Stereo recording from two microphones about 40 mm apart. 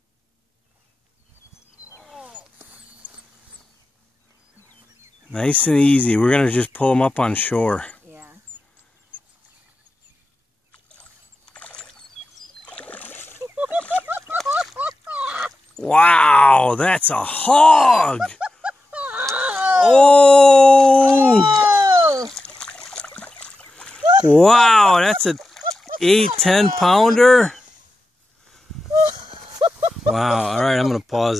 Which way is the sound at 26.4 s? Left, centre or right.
Centre.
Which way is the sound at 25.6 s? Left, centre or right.
Centre.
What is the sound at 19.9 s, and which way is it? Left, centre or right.
Speech, left.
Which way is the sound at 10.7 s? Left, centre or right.
Left.